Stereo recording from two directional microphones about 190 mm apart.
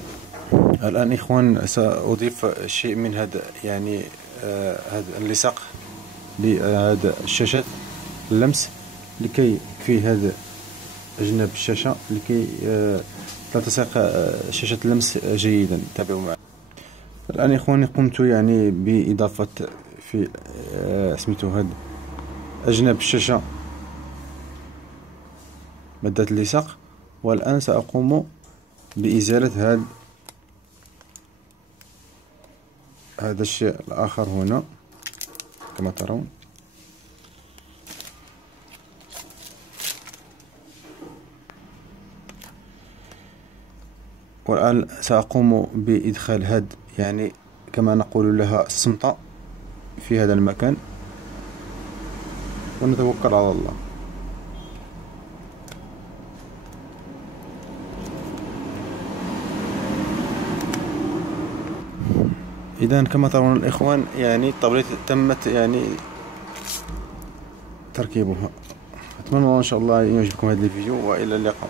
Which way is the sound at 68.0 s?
50° right (ahead or behind).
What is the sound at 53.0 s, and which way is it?
Speech, 40° right (ahead or behind).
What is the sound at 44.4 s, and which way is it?
Speech, 40° right (ahead or behind).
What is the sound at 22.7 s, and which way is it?
Speech, 35° right (ahead or behind).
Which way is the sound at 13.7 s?
40° right (ahead or behind).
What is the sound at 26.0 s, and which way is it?
Speech, 40° right (ahead or behind).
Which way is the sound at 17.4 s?
35° right (ahead or behind).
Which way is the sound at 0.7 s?
40° right (ahead or behind).